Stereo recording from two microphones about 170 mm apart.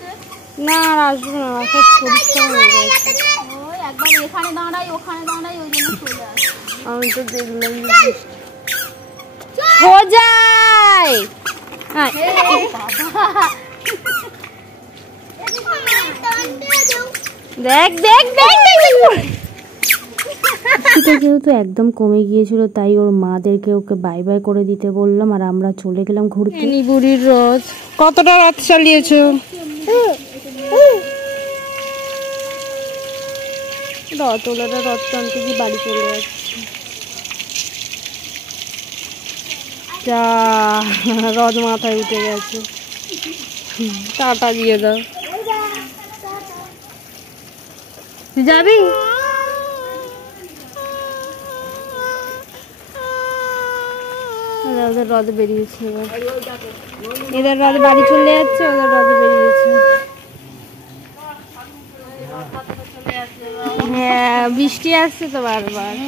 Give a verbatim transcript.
না আর আসবে না, সব পরিষ্কার হয়ে গেছে। ওই একবার এখানে দাঁড়াই ওখানে দাঁড়াই ওই জন্য চলে আসে। আমি তো দেখলাম हो जाए। देख देख देख যেহেতু একদম কমে গিয়েছিল তাই ওর মাদেরকে ওকে বাই বাই করে দিতে বললাম আর আমরা চলে গেলাম ঘুরতে। বুড়ির রথ কতটা রথ চালিয়েছো? রথ ওলাটা রথ টানতে গিয়ে বাড়ি চলে যাচ্ছে। যা রথ মাথায় উঠে গেছে, টাটা দিয়ে দাও। যাবি? ওদের রথ বেরিয়েছে, এদের রথ বাড়ি চলে যাচ্ছে, ওদের রথ বেরিয়েছে। হ্যাঁ বৃষ্টি আসছে তো বারবার।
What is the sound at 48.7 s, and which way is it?
Cat, 45° left (ahead or behind).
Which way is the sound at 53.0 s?
35° left (ahead or behind).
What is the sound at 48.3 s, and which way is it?
Speech, 70° left (ahead or behind).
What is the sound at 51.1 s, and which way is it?
Rain on surface, 50° left (ahead or behind).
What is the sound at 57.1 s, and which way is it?
Speech, 45° left (ahead or behind).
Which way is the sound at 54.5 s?
65° left (ahead or behind).